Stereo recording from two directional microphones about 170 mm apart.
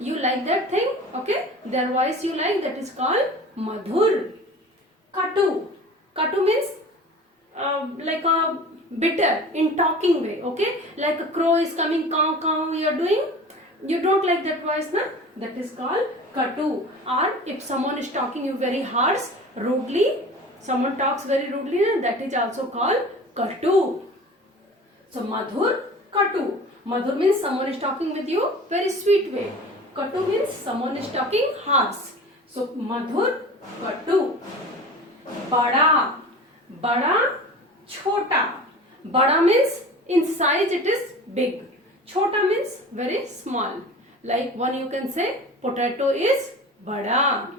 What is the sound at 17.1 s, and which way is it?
A woman's voice, 35° right (ahead or behind).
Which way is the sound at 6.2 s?
30° right (ahead or behind).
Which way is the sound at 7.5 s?
40° right (ahead or behind).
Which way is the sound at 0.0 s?
40° right (ahead or behind).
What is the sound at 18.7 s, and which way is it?
A woman's voice, 40° right (ahead or behind).